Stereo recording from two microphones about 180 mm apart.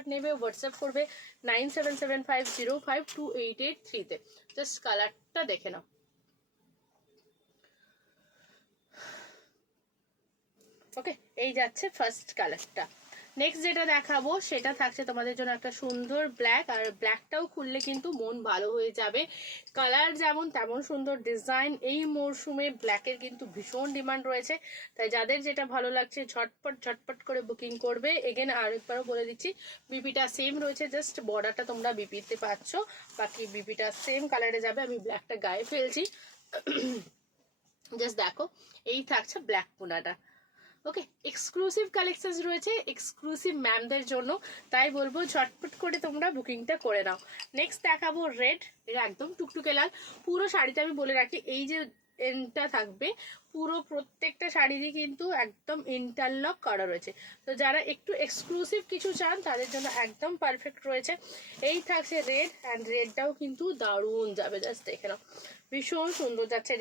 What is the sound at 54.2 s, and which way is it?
A woman's voice, 15° left (ahead or behind).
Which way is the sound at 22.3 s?
15° left (ahead or behind).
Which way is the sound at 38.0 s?
20° left (ahead or behind).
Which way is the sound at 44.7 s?
15° left (ahead or behind).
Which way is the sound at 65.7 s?
15° left (ahead or behind).